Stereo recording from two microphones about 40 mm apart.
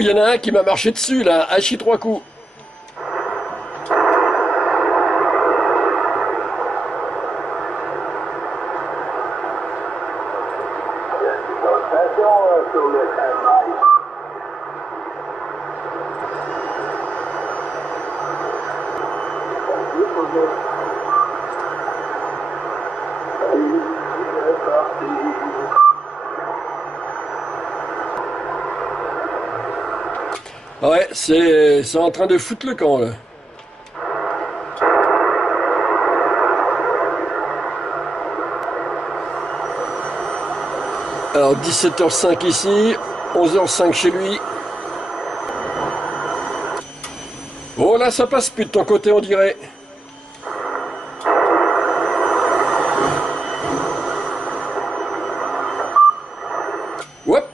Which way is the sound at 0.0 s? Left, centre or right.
Centre.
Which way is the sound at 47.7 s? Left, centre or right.
Centre.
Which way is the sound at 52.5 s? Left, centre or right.
Centre.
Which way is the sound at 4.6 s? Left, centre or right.
Centre.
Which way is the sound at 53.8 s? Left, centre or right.
Centre.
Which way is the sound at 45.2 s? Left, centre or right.
Centre.